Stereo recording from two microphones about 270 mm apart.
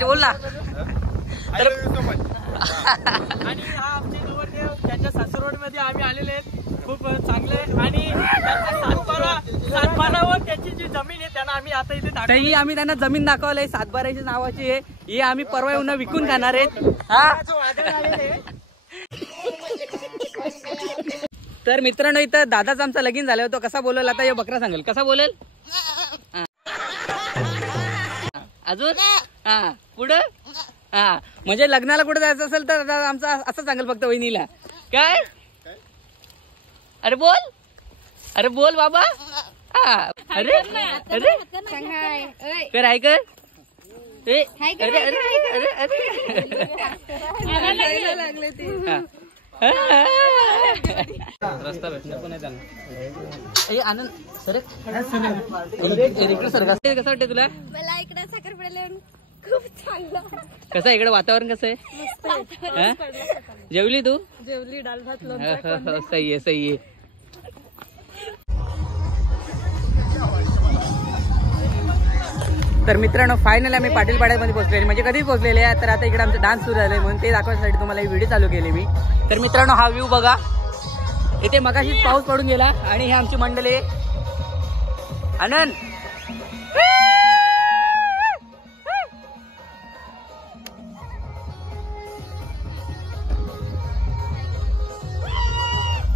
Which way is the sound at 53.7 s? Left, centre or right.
Centre.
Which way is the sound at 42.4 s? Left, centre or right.
Centre.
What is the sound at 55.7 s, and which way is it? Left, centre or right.
A woman's voice, centre.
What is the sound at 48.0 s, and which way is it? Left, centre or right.
A woman's voice, centre.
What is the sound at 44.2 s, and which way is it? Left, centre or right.
A woman's voice, centre.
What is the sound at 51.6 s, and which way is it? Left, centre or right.
Speech, centre.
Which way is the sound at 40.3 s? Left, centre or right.
Centre.